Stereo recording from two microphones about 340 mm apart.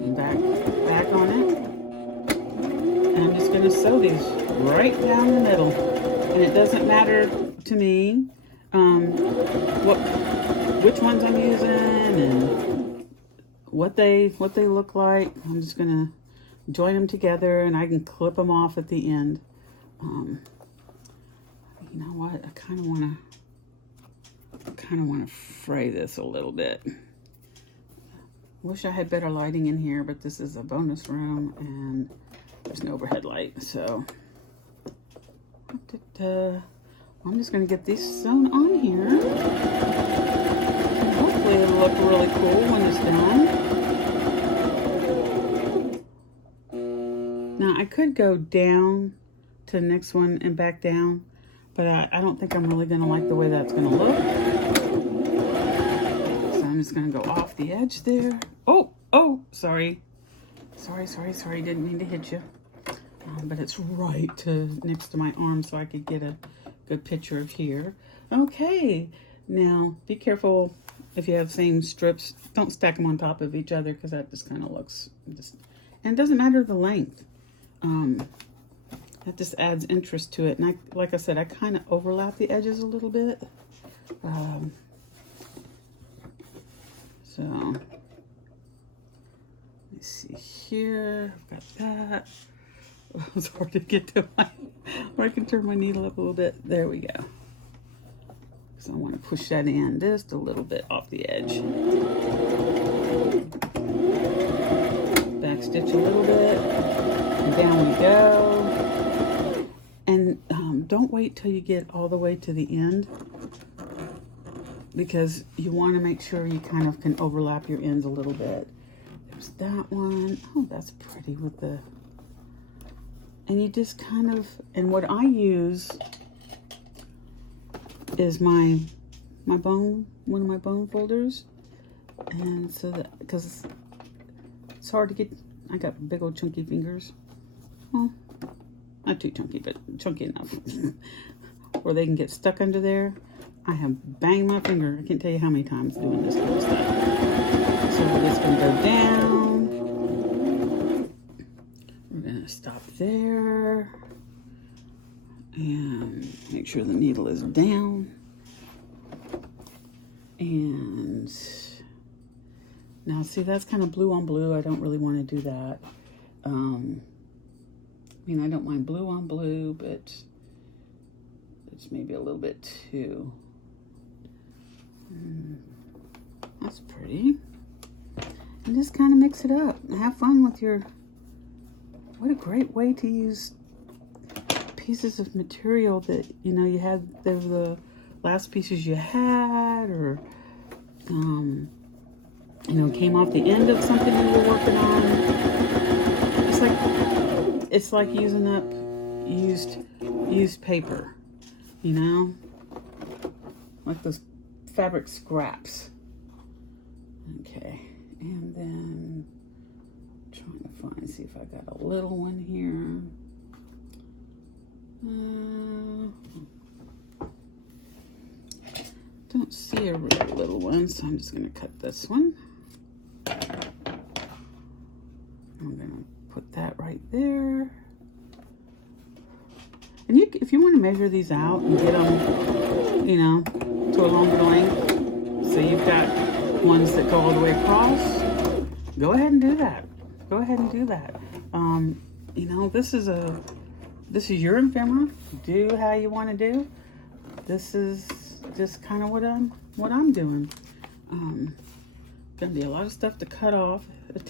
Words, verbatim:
back, back on it. And I'm just going to sew these right down the middle. And it doesn't matter to me um, what, which ones I'm using and what they, what they look like. I'm just going to join them together, and I can clip them off at the end. Um, you know what? I kind of want to, kind of want to fray this a little bit. Wish I had better lighting in here, but this is a bonus room and there's no overhead light, so I'm just going to get these sewn on here. And hopefully it'll look really cool when it's done. Now I could go down to the next one and back down, but I, I don't think I'm really going to like the way that's going to look. So I'm just going to go off the edge there. Oh, oh, sorry. Sorry, sorry, sorry. Didn't mean to hit you. Um, but it's right to next to my arm so I could get a good picture of here. Okay. Now, be careful if you have the same strips. Don't stack them on top of each other because that just kind of looks... Just, and it doesn't matter the length. Um, that just adds interest to it. And I, like I said, I kind of overlap the edges a little bit. Um, so... Let's see here. I've got that. Oh, it's hard to get to my, or I can turn my needle up a little bit. There we go. So I want to push that in just a little bit off the edge. Back stitch a little bit. And down we go. And um, don't wait till you get all the way to the end, because you want to make sure you kind of can overlap your ends a little bit. That one. Oh, that's pretty with the, and you just kind of, and what I use is my my bone, one of my bone folders, and so that, because it's hard to get, I got big old chunky fingers. Well, not too chunky, but chunky enough where they can get stuck under there. I have banged my finger, I can't tell you how many times doing this kind of stuff. So we're just going to go down. We're going to stop there. And make sure the needle is down. And now see, that's kind of blue on blue. I don't really want to do that. Um, I mean, I don't mind blue on blue, but it's maybe a little bit too. Mm, that's pretty. And just kind of mix it up. Have fun with your... What a great way to use pieces of material that, you know, you had, they were the last pieces you had, or, um, you know, came off the end of something you were working on. It's like, it's like using up used, used paper, you know? Like those fabric scraps. Okay. And then trying to find, see if I got a little one here. Uh, don't see a really little one, so I'm just going to cut this one. I'm going to put that right there. And you, if you want to measure these out and get them, you know, to a longer length, so you've got ones that go all the way across, go ahead and do that. Go ahead and do that. Um, you know, this is a, this is your ephemera. Do how you want to do. This is just kind of what I'm, what I'm doing. Um, gonna be a lot of stuff to cut off.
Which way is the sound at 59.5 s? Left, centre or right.
Left.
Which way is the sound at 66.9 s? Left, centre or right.
Left.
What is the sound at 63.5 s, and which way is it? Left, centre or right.
Speech, left.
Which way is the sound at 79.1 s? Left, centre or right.
Left.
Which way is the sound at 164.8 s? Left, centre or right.
Left.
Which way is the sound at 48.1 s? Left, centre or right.
Left.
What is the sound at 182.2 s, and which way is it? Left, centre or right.
Speech, left.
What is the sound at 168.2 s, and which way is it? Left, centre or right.
Speech, left.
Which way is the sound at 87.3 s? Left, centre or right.
Left.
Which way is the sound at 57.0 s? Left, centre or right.
Left.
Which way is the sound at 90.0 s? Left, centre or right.
Left.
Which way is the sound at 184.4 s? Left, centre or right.
Left.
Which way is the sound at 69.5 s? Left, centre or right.
Left.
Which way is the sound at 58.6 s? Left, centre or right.
Left.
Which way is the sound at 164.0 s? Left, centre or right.
Left.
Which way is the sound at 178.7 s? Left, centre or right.
Left.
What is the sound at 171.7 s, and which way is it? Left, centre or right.
Speech, left.